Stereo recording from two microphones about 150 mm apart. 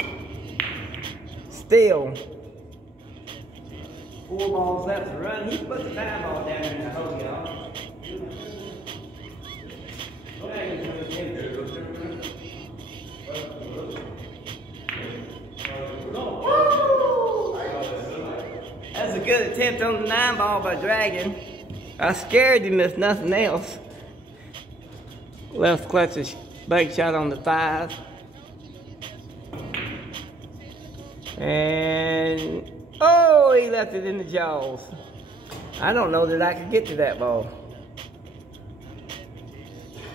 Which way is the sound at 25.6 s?
5° right (ahead or behind).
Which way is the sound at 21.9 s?
5° right (ahead or behind).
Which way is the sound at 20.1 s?
10° left (ahead or behind).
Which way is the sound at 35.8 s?
15° right (ahead or behind).